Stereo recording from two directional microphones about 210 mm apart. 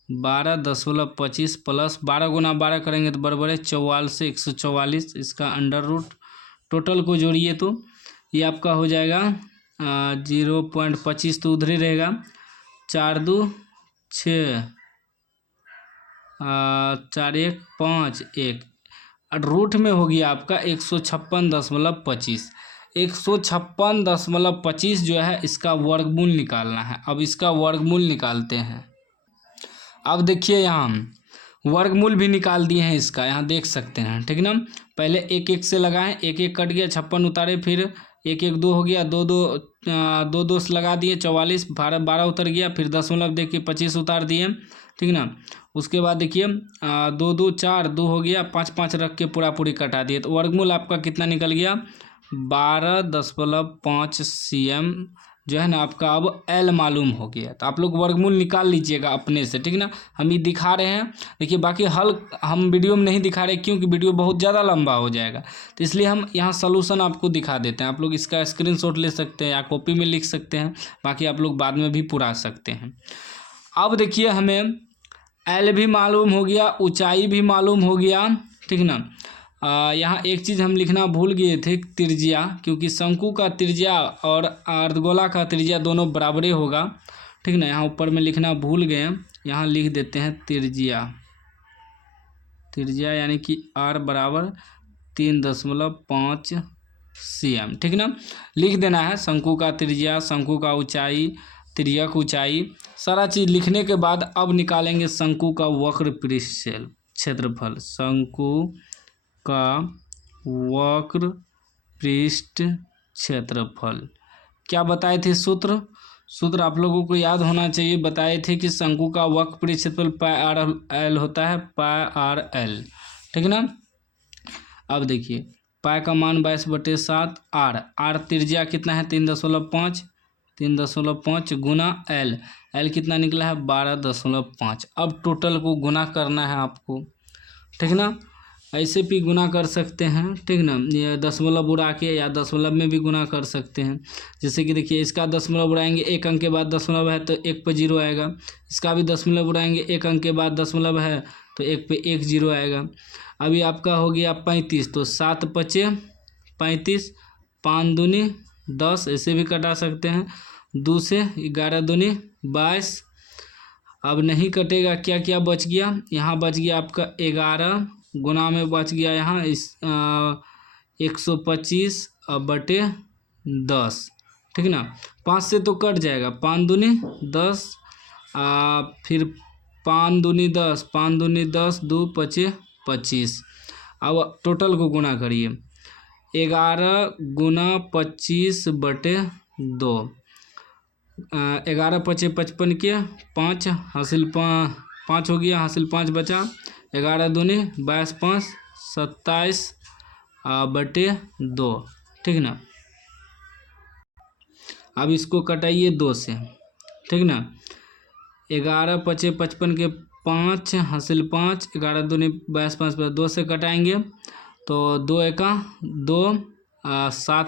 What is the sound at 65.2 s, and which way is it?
Speech, 30° left (ahead or behind).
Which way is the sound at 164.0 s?
40° left (ahead or behind).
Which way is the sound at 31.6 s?
40° left (ahead or behind).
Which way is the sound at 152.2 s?
40° left (ahead or behind).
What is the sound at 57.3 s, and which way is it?
Speech, 15° left (ahead or behind).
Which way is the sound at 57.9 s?
30° left (ahead or behind).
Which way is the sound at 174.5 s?
40° left (ahead or behind).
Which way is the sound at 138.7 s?
30° left (ahead or behind).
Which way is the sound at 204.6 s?
40° left (ahead or behind).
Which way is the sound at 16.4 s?
40° left (ahead or behind).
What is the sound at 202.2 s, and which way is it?
Speech, 40° left (ahead or behind).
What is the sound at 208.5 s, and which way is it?
Speech, 35° left (ahead or behind).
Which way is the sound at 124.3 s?
35° left (ahead or behind).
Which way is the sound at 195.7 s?
40° left (ahead or behind).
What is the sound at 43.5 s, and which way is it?
Speech, 35° left (ahead or behind).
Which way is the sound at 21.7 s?
30° left (ahead or behind).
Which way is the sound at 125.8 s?
30° left (ahead or behind).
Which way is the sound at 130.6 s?
35° left (ahead or behind).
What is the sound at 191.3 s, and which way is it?
Speech, 40° left (ahead or behind).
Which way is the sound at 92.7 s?
40° left (ahead or behind).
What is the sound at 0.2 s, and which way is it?
Speech, 35° left (ahead or behind).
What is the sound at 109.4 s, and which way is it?
Speech, 40° left (ahead or behind).